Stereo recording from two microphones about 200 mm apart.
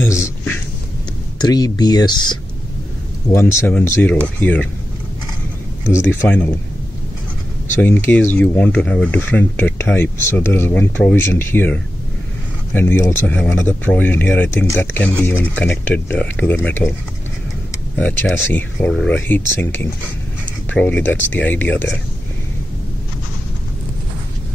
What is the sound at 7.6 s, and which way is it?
Speech, 10° left (ahead or behind).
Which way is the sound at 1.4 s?
20° left (ahead or behind).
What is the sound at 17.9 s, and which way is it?
Speech, 5° left (ahead or behind).